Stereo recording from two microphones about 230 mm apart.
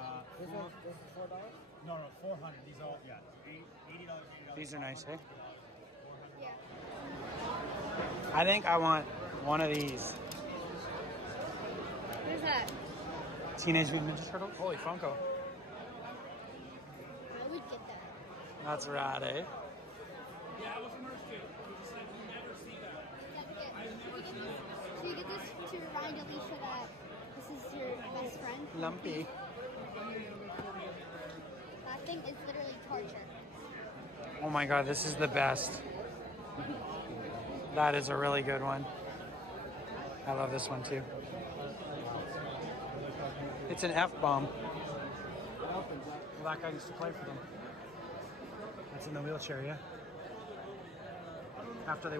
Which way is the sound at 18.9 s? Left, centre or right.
Centre.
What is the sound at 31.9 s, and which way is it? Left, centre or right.
Speech, left.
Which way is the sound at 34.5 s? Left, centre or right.
Centre.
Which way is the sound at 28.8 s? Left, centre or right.
Centre.